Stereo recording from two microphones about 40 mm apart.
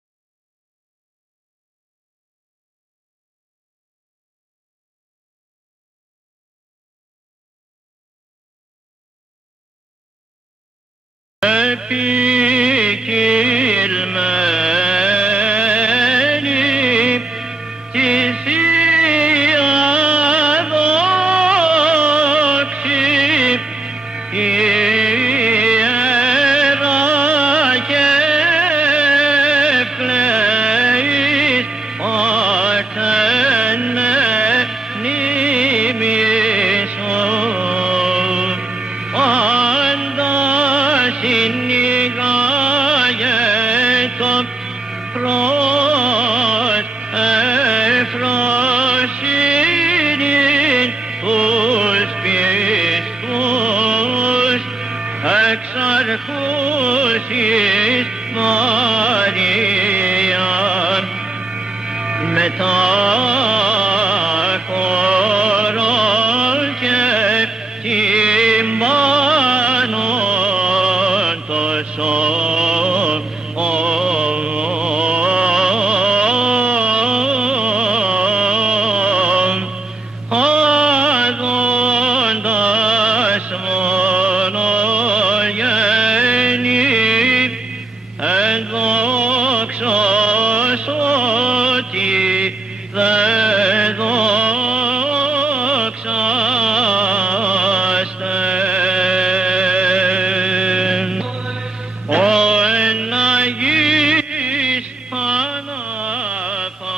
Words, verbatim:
Fikirmenim kisiyad oksip yera kefleyiz artenne nimis ol andasin nigayetop Frost efrosinin tus pistus exarchusis Mariam metakorolke timbanon tosom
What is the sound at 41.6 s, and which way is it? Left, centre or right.
Music, right.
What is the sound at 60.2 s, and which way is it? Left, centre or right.
Music, centre.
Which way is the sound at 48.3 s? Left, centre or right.
Right.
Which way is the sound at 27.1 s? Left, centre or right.
Right.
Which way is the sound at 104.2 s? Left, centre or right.
Right.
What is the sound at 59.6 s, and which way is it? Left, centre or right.
Music, right.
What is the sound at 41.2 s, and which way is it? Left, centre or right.
Music of bollywood, centre.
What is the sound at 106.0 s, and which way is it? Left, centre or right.
Music, right.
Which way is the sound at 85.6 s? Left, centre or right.
Right.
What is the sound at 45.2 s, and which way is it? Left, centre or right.
Music, right.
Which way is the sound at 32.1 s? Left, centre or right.
Right.